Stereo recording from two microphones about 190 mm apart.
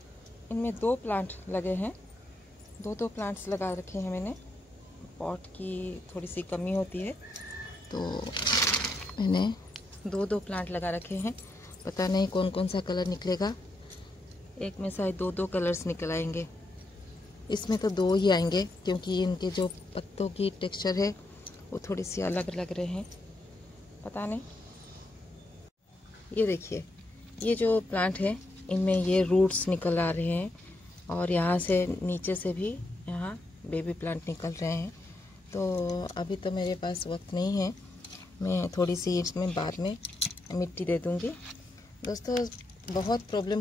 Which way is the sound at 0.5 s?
10° left (ahead or behind).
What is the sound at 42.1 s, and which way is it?
Speech, 20° left (ahead or behind).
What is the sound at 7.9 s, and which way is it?
A woman's voice, 25° left (ahead or behind).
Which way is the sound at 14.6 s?
10° left (ahead or behind).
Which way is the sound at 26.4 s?
10° left (ahead or behind).